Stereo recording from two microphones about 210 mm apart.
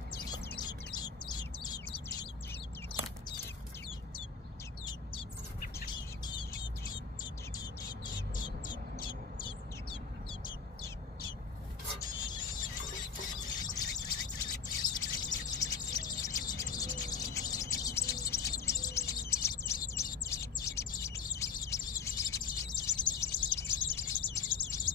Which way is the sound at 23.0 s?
15° left (ahead or behind).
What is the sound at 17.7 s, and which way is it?
Bird, 15° left (ahead or behind).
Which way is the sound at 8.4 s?
20° left (ahead or behind).